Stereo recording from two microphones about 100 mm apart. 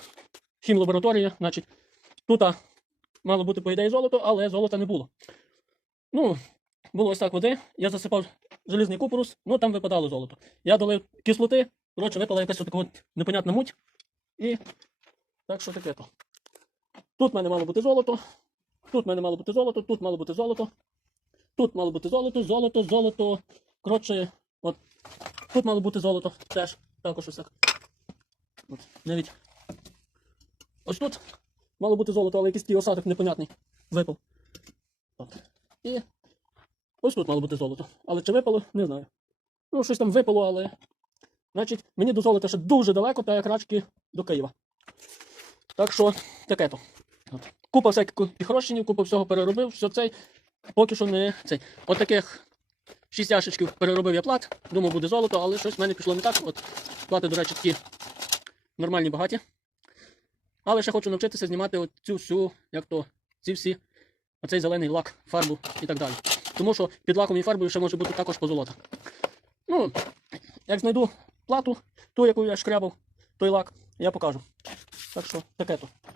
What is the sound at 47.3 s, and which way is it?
Speech, 15° right (ahead or behind).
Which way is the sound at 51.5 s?
5° left (ahead or behind).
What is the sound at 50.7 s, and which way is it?
Speech, 15° right (ahead or behind).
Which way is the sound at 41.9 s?
45° right (ahead or behind).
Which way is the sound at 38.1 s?
45° right (ahead or behind).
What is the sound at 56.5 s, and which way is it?
Speech, 35° left (ahead or behind).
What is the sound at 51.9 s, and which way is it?
Speech, 5° right (ahead or behind).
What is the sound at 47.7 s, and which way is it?
Speech, 5° right (ahead or behind).